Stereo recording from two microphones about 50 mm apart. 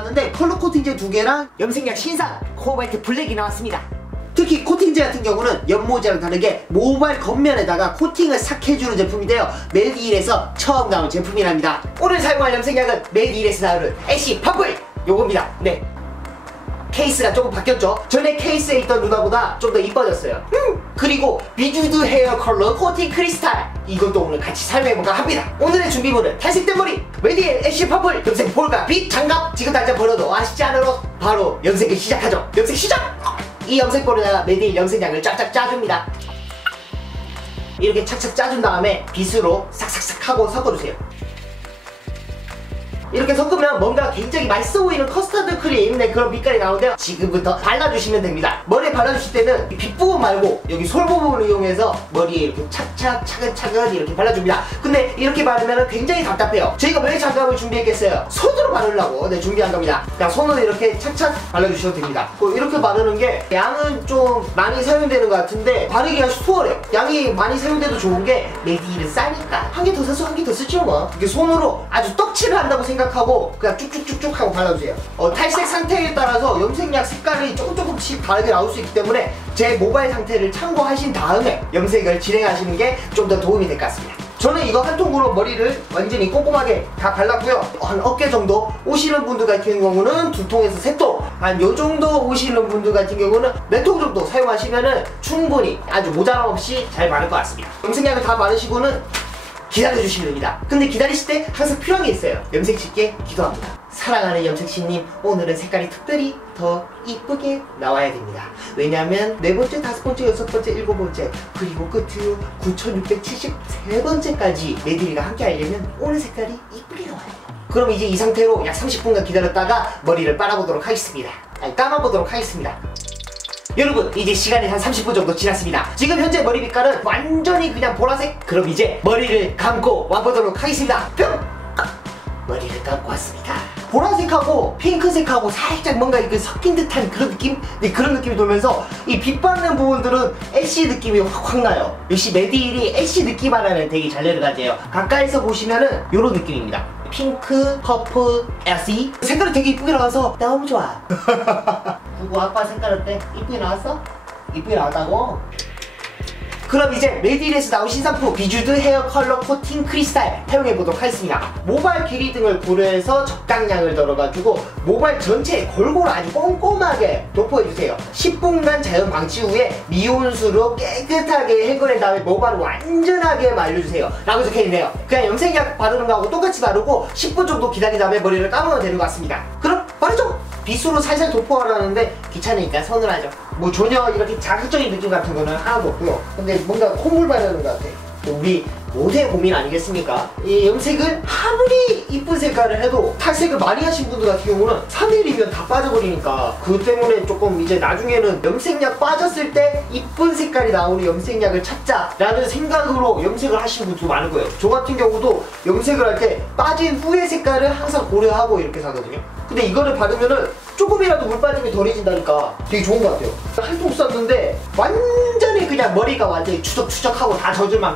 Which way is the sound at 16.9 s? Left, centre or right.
Centre.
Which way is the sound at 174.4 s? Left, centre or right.
Centre.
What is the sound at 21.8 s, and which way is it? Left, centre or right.
Speech, centre.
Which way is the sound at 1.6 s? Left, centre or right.
Left.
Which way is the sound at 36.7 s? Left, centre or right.
Centre.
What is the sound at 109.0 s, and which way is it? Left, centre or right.
Speech, centre.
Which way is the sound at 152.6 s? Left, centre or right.
Left.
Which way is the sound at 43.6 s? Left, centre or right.
Centre.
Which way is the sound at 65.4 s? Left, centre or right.
Centre.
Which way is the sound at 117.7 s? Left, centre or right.
Centre.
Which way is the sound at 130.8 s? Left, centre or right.
Centre.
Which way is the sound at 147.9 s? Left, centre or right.
Centre.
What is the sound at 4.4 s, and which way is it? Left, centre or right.
Speech, centre.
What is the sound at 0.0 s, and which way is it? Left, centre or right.
Speech, centre.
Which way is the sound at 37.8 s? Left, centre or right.
Centre.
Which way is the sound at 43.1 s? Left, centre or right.
Centre.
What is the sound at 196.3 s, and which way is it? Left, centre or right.
A woman's voice, centre.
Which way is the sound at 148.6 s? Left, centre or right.
Centre.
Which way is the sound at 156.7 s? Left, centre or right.
Centre.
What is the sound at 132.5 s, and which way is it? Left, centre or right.
A woman's voice, centre.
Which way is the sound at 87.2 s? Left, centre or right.
Centre.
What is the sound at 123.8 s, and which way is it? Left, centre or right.
Speech, centre.